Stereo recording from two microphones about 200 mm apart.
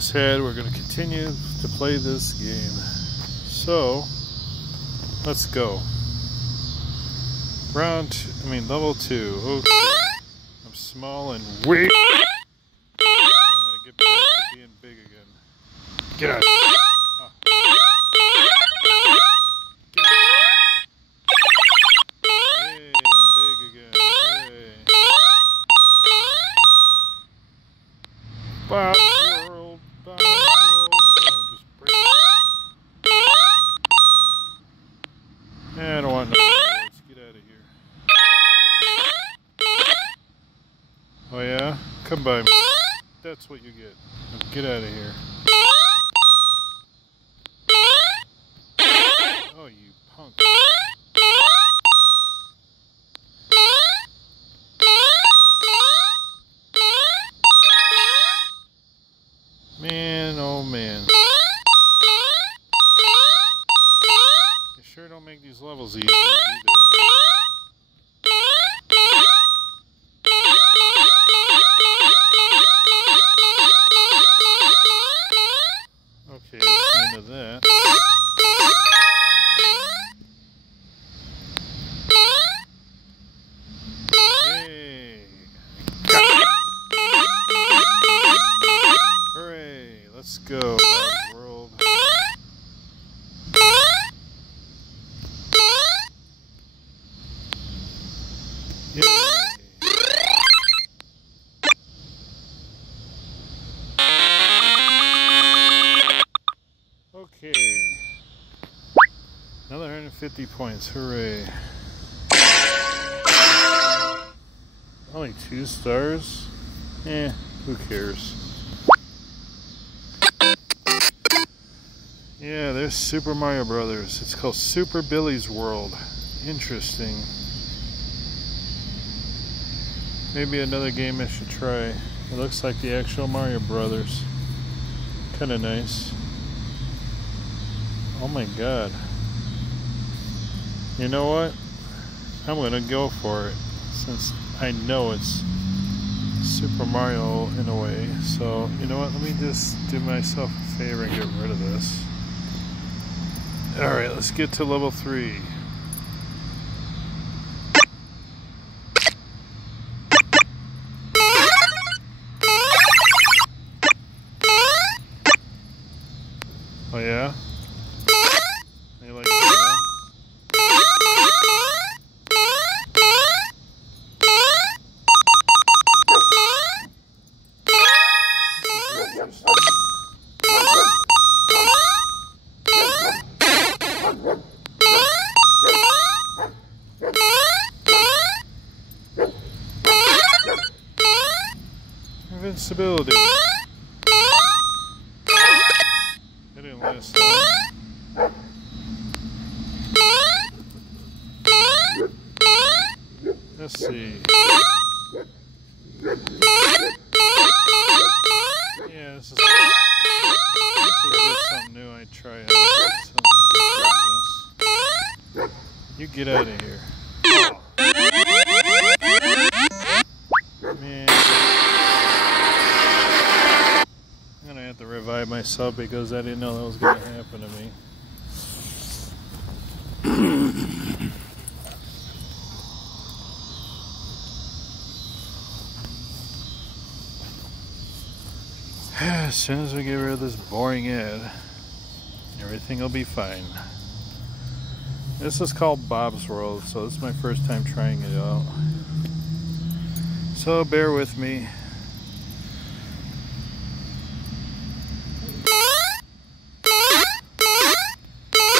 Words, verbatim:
Head, we're going to continue to play this game. So let's go. Round two, I mean level two. Okay. I'm small and weak. So I'm going to get back to being big again. Get out. Oh. Get out. Hey, I'm big again. Hey. Wow. I don't want no let's get out of here. Oh yeah? Come by me. That's what you get. Now get out of here. Oh, you punk. Man, oh man. Sure don't make these levels easy, do they? Okay, that's the end of that. Yay! Hooray! Let's go, world. Yay. Okay. Another one hundred fifty points. Hooray. Only two stars? Eh, who cares? Yeah, there's Super Mario Brothers. It's called Super Billy's World. Interesting. Maybe another game I should try. It looks like the actual Mario Brothers. Kinda nice. Oh my god. You know what? I'm gonna go for it. Since I know it's Super Mario in a way. So, you know what? Let me just do myself a favor and get rid of this. Alright, let's get to level three. Oh yeah? You like that? Invincibility. That didn't last long. Let's see. Yeah, this is, this is something new I try out. Something you get out of here. Man. I'm gonna have to revive myself because I didn't know that was gonna happen to me. As soon as we get rid of this boring ad, everything will be fine. This is called Bob's World, so this is my first time trying it out. So bear with me.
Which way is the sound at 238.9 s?
5° left (ahead or behind).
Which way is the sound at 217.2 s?
Centre (ahead or behind).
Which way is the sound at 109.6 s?
5° left (ahead or behind).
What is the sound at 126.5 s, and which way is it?
Cricket, 5° left (ahead or behind).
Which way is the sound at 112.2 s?
5° right (ahead or behind).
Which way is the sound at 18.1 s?
15° right (ahead or behind).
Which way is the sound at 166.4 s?
Centre (ahead or behind).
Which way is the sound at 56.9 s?
15° right (ahead or behind).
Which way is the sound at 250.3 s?
5° left (ahead or behind).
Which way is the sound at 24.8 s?
15° right (ahead or behind).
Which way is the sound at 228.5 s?
5° left (ahead or behind).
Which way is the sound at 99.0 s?
Centre (ahead or behind).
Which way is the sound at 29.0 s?
15° right (ahead or behind).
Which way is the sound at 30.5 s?
Centre (ahead or behind).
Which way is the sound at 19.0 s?
Centre (ahead or behind).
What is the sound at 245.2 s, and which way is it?
Speech, 5° left (ahead or behind).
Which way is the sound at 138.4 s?
5° left (ahead or behind).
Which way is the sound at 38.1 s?
Centre (ahead or behind).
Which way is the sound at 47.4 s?
15° right (ahead or behind).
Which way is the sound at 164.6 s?
Centre (ahead or behind).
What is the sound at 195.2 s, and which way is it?
Music, centre (ahead or behind).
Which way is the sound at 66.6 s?
Centre (ahead or behind).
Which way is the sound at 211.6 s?
Centre (ahead or behind).